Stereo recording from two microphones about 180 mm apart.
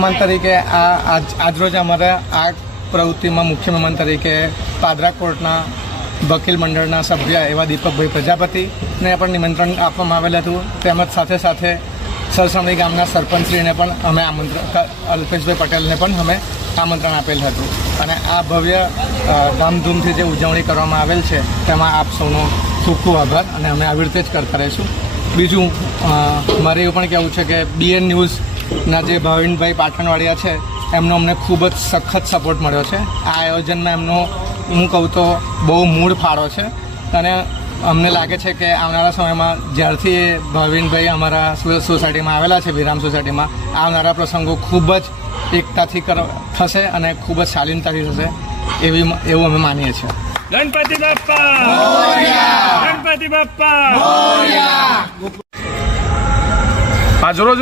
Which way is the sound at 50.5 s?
50° left (ahead or behind).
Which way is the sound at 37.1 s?
30° left (ahead or behind).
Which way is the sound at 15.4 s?
25° left (ahead or behind).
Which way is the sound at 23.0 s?
25° left (ahead or behind).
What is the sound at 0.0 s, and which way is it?
A man's voice, 25° left (ahead or behind).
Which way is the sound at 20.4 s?
30° left (ahead or behind).